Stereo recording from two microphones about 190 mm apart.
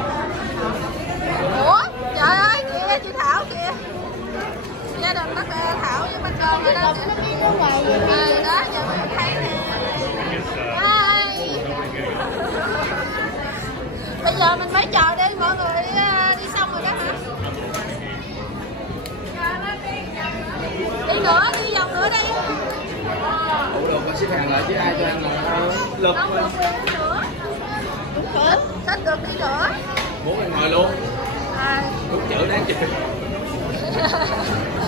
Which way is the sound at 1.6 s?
20° right (ahead or behind).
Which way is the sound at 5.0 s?
20° right (ahead or behind).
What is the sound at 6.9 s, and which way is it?
Chatter, 25° left (ahead or behind).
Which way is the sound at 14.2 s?
25° right (ahead or behind).